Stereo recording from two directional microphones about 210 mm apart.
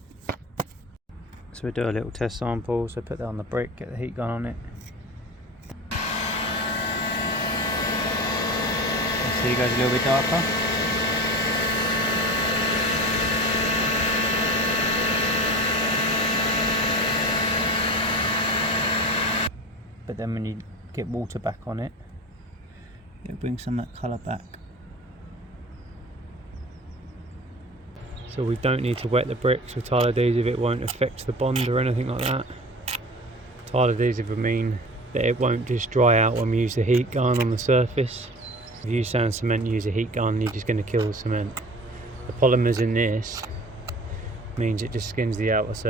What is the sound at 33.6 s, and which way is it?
Speech, 30° right (ahead or behind).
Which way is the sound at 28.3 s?
30° right (ahead or behind).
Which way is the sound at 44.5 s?
35° right (ahead or behind).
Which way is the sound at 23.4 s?
30° right (ahead or behind).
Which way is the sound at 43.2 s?
15° right (ahead or behind).